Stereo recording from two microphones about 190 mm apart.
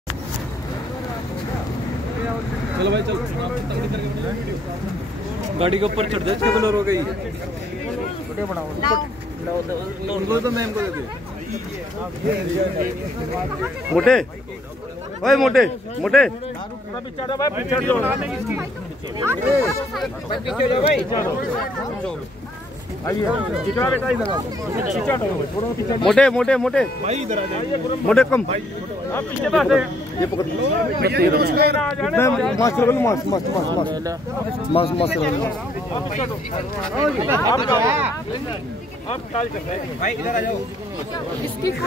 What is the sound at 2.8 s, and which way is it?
Speech, 65° right (ahead or behind).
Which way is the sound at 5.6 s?
30° right (ahead or behind).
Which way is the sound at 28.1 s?
5° left (ahead or behind).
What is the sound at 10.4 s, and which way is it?
Speech, 15° right (ahead or behind).